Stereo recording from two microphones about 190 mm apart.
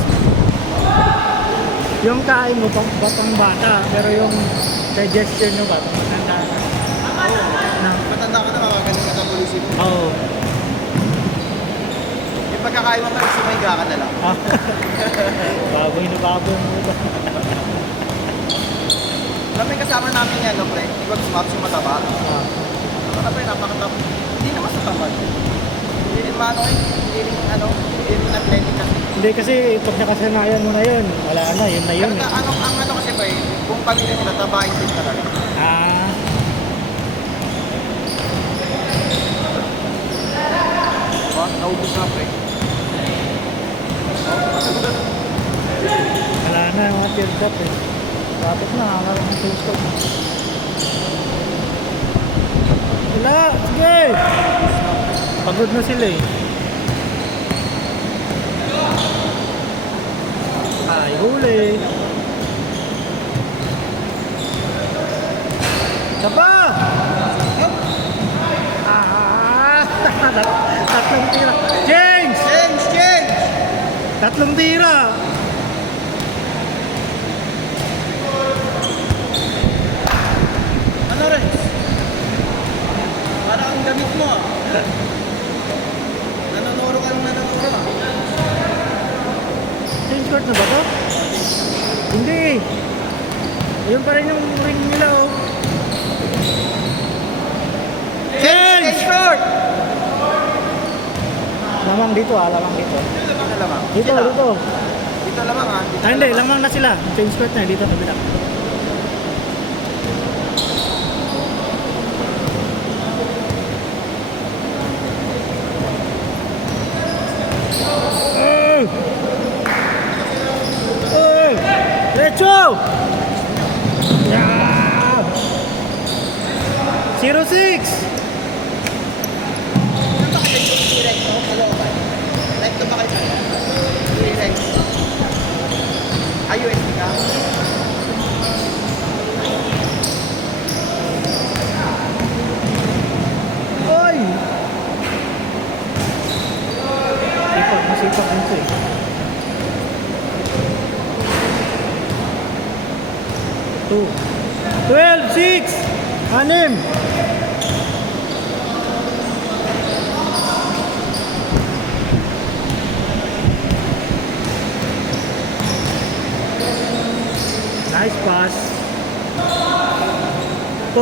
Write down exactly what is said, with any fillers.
Yung kain mo pang batang bata, pero yung digestion mo batang matanda ka. Oo. Na, matanda ka na, makagaling ka sa policy mo. Oo. Yung pagkakain mo pa, sumayga ka na lang. Baboy na baboy mo ito. Alam mo yung kasama namin yan, no, pre? Ikaw sumaps yung mataba. Ah. Ano pre, napakatap. Hindi naman sa tamad. Hindi rin mano eh. Hindi rin ano, hindi rin athletic kasi. Hindi kasi pag nakasanayan mo na yun, wala na, yun na yun. Pero eh. ano, ang ano kasi ba eh, kung pamilya nila, tabahin din talaga. Ah. Diba? Naubos na pre. Wala na yung mga tear up eh. Dapat na, hangarap ng telescope. Wala! Sige! Pagod na sila eh. Ay, huli! Sapa! Ah! Tatlong tira! Change! Change! Change! Tatlong tira! Para ang gamit mo ah. Nanonoro ka lang nanonoro ah. Change court na ba to? Hindi. Ayun pa rin yung ring nila oh. Change! Change court! Lamang dito ah, lamang dito. Ano lamang? Dito, sila. Dito. Dito lamang ah. Dito ah hindi, lamang. lamang na sila. Change court na, dito kabila. Lecho! Yeah! zero six! Ano ba kayo yung direct mo? Kalooban? Like ito ba kayo? Direct? Ay, U S D ka? Oy! Sipag, masipag nito eh. two, twelve, six, anim. Nice pass.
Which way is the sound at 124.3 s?
50° right (ahead or behind).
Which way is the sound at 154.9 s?
50° right (ahead or behind).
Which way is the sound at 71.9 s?
50° right (ahead or behind).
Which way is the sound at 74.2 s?
50° right (ahead or behind).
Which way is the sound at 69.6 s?
55° right (ahead or behind).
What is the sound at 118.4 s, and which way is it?
Basketball bounce, 50° left (ahead or behind).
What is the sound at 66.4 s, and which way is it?
Basketball bounce, 55° right (ahead or behind).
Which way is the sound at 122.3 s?
25° left (ahead or behind).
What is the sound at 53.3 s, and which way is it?
Speech, 45° left (ahead or behind).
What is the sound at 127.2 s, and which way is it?
Speech, 50° right (ahead or behind).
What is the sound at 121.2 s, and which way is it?
Basketball bounce, 50° left (ahead or behind).